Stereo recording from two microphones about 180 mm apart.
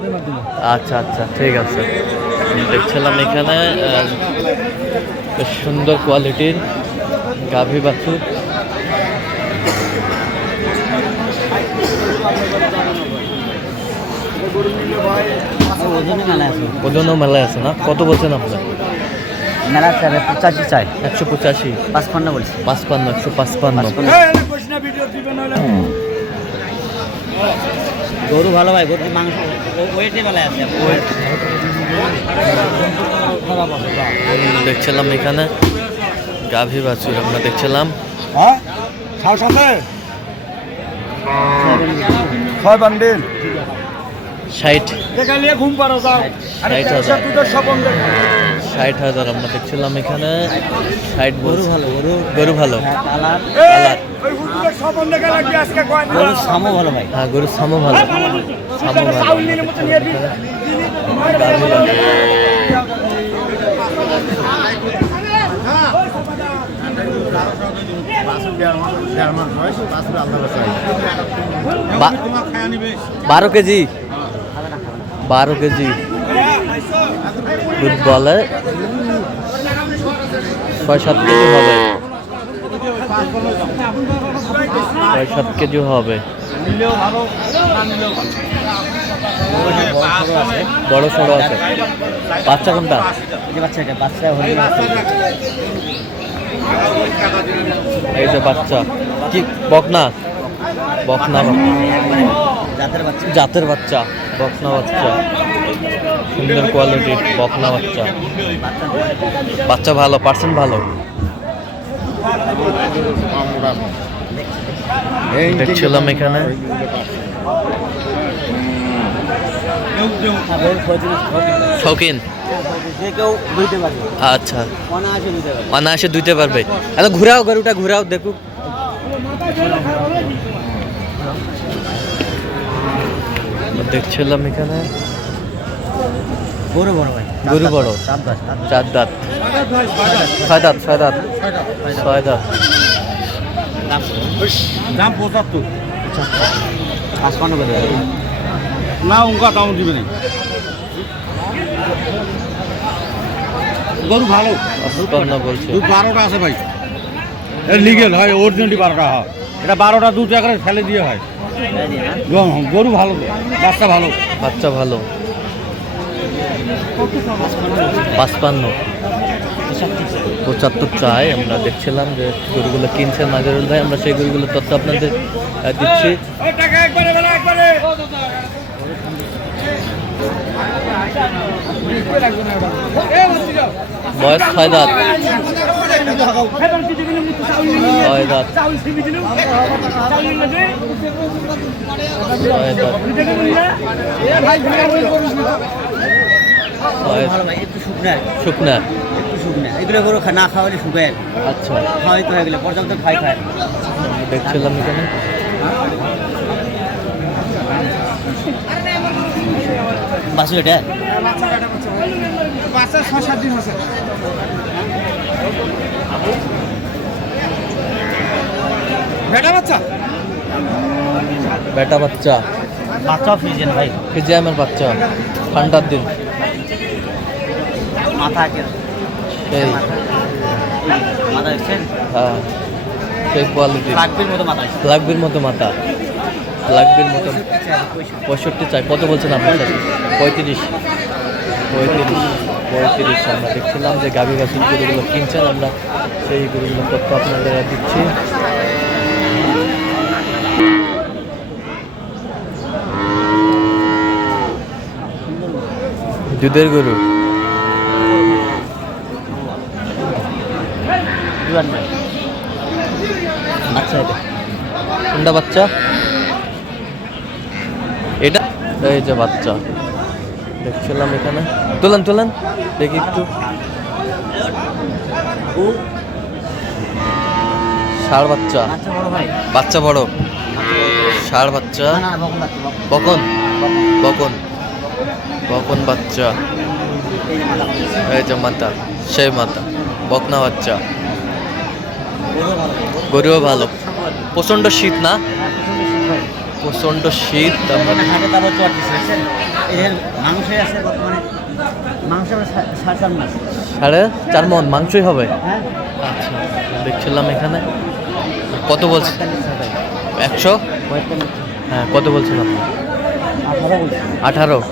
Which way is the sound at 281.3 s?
Centre (ahead or behind).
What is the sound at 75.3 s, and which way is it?
Speech, 5° right (ahead or behind).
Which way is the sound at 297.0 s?
Centre (ahead or behind).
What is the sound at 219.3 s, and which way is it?
Speech, 35° left (ahead or behind).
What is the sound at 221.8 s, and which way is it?
A man's voice, 15° right (ahead or behind).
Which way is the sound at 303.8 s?
5° right (ahead or behind).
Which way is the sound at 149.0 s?
25° right (ahead or behind).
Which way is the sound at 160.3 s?
50° right (ahead or behind).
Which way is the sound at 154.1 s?
55° right (ahead or behind).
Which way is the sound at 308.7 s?
Centre (ahead or behind).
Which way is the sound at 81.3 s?
10° left (ahead or behind).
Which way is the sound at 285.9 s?
Centre (ahead or behind).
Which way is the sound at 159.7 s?
35° right (ahead or behind).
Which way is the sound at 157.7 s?
60° right (ahead or behind).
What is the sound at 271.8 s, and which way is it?
Speech, 5° right (ahead or behind).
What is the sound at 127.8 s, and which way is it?
A man's voice, centre (ahead or behind).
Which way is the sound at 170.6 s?
15° right (ahead or behind).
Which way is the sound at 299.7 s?
80° right.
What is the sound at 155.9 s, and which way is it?
Speech, 65° right (ahead or behind).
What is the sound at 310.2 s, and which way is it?
Speech, 5° left (ahead or behind).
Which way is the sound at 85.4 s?
5° right (ahead or behind).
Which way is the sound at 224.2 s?
10° right (ahead or behind).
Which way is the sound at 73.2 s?
5° right (ahead or behind).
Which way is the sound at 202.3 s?
75° right (ahead or behind).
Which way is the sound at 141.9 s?
5° right (ahead or behind).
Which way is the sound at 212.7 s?
45° left (ahead or behind).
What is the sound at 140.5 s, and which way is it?
Speech, 10° right (ahead or behind).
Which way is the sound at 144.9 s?
70° right (ahead or behind).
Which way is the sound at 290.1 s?
30° left (ahead or behind).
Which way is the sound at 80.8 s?
10° right (ahead or behind).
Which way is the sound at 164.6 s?
5° right (ahead or behind).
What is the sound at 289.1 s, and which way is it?
Speech, centre (ahead or behind).